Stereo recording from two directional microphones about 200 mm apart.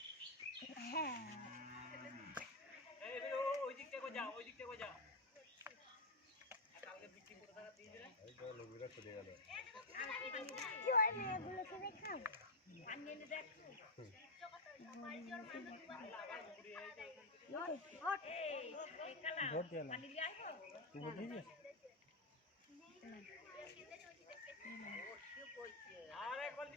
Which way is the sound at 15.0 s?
Centre (ahead or behind).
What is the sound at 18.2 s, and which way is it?
A man's voice, 35° left (ahead or behind).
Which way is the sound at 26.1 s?
Centre (ahead or behind).